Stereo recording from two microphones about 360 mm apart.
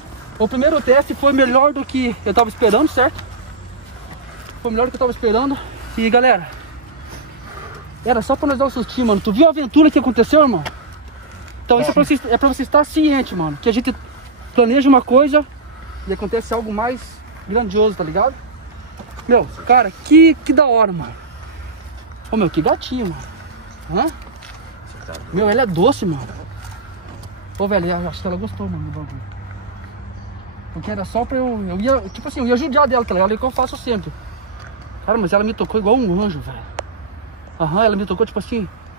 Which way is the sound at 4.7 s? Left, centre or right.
Centre.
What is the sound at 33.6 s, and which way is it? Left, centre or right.
Speech, centre.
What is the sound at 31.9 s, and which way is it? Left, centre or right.
Speech, centre.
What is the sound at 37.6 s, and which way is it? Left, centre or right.
Speech, right.